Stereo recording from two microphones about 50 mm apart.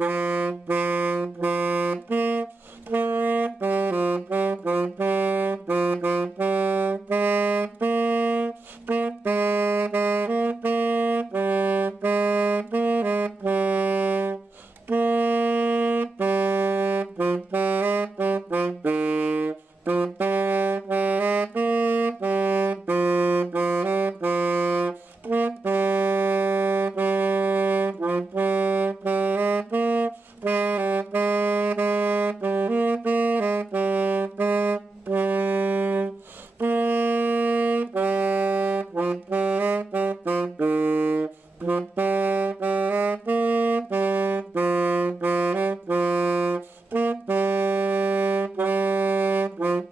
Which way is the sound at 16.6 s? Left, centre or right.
Right.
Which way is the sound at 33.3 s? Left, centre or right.
Right.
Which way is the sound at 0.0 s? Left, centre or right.
Right.